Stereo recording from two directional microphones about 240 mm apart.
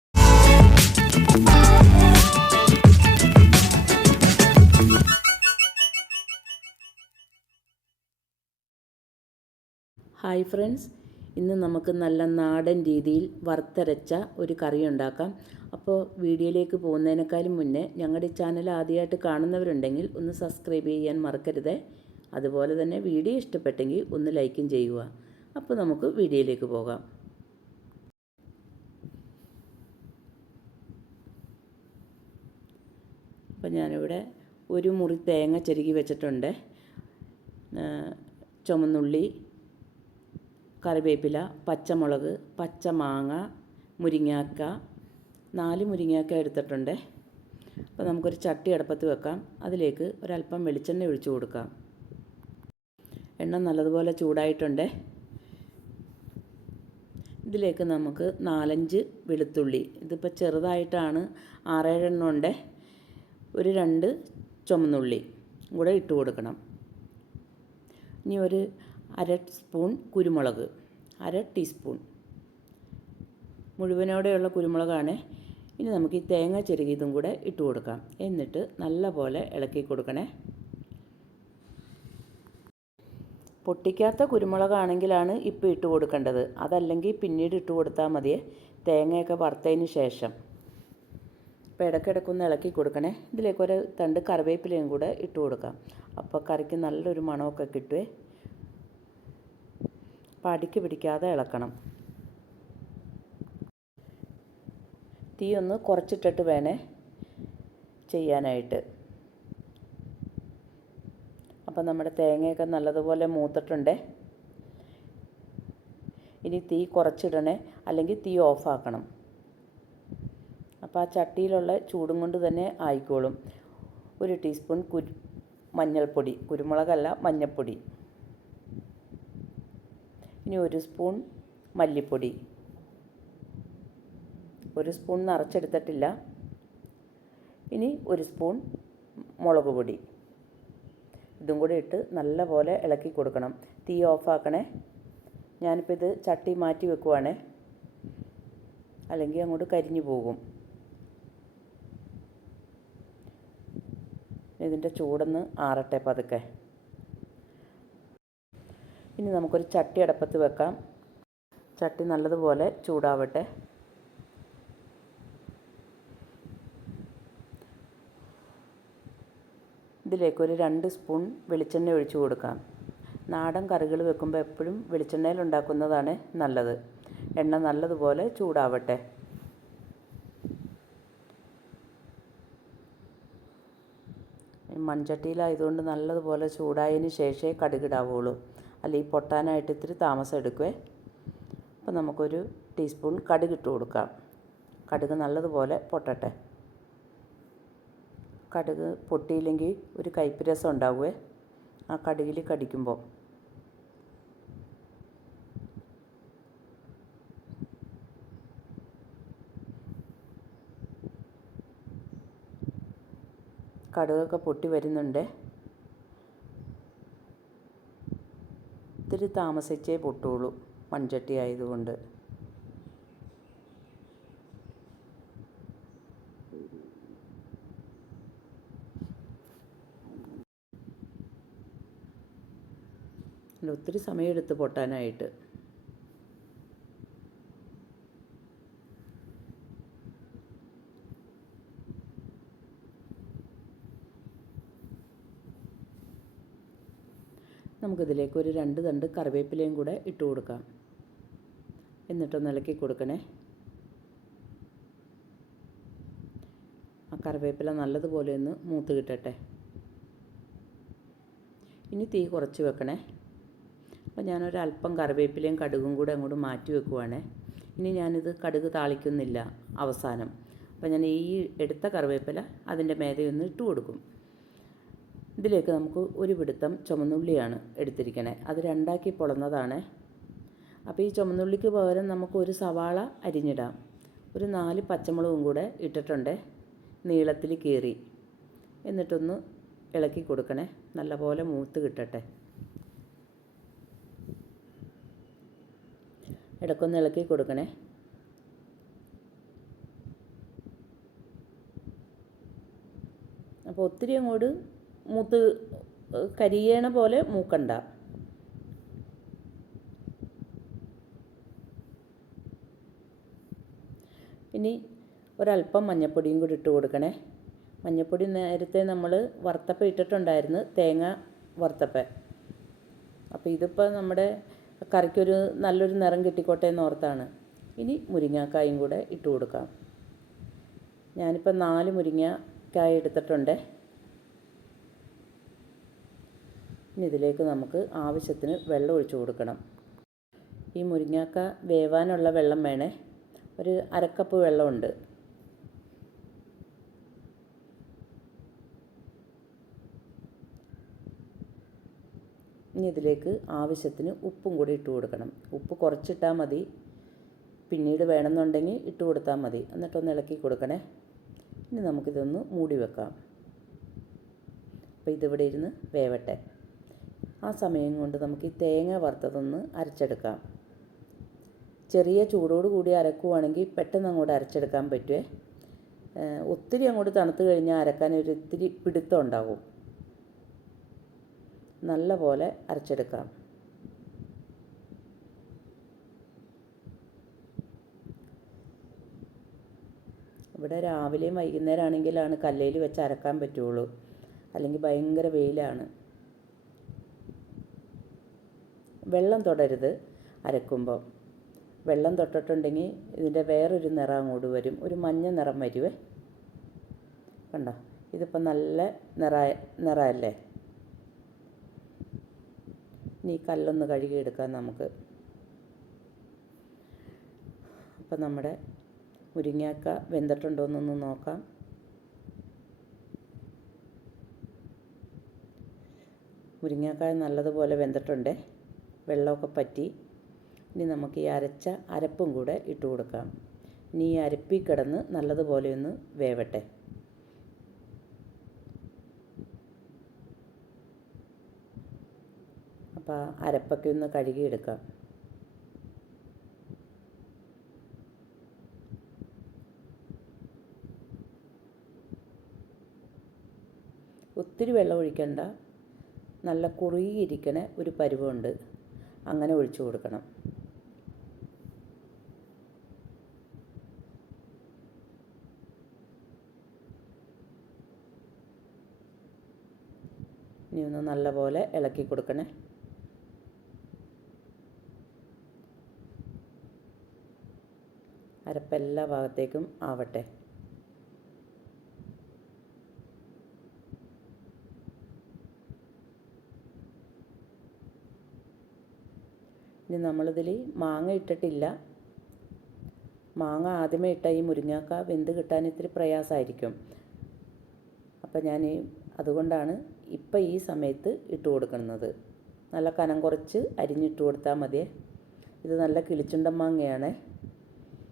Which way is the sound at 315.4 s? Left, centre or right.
Centre.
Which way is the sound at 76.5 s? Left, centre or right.
Centre.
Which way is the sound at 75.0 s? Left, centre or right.
Left.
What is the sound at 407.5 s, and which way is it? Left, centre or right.
A woman's voice, centre.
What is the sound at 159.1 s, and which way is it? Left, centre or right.
Speech, centre.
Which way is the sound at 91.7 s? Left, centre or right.
Centre.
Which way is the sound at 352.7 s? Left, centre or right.
Centre.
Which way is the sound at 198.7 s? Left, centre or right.
Centre.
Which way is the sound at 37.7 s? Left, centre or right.
Centre.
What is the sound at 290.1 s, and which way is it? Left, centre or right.
Speech, centre.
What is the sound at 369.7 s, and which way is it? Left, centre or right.
A woman's voice, centre.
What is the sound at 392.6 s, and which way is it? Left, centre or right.
A woman's voice, centre.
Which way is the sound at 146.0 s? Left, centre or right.
Centre.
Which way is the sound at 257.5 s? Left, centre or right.
Centre.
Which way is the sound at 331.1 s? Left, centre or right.
Centre.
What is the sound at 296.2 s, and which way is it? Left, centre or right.
Speech, centre.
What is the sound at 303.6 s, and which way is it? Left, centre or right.
A woman's voice, centre.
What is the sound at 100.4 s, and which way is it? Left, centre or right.
A woman's voice, centre.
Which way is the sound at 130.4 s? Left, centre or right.
Centre.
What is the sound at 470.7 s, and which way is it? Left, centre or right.
Speech, centre.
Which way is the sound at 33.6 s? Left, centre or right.
Centre.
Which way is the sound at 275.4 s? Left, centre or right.
Centre.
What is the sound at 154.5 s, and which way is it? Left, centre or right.
A woman's voice, centre.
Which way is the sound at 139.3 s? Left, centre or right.
Centre.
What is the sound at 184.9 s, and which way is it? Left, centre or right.
Speech, centre.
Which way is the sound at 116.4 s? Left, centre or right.
Centre.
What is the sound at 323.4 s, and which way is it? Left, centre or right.
Speech, centre.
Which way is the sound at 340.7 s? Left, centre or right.
Centre.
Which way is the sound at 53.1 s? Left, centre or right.
Centre.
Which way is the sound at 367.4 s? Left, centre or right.
Centre.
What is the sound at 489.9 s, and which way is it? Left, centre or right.
A woman's voice, centre.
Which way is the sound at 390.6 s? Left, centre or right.
Centre.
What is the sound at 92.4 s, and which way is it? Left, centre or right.
A woman's voice, centre.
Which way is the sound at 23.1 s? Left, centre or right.
Centre.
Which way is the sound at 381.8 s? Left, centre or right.
Centre.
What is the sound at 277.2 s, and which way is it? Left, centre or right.
A woman's voice, centre.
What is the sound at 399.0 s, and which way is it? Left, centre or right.
A woman's voice, centre.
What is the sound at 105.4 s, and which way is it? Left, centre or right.
A woman's voice, centre.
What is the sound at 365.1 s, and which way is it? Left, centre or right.
A woman's voice, centre.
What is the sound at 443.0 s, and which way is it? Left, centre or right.
Speech, centre.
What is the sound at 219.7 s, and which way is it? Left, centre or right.
A man's voice, centre.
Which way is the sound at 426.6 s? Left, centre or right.
Centre.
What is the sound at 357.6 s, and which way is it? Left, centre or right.
A woman's voice, centre.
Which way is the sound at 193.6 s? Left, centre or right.
Centre.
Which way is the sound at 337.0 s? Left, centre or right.
Centre.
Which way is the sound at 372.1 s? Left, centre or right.
Centre.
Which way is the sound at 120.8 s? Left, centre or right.
Centre.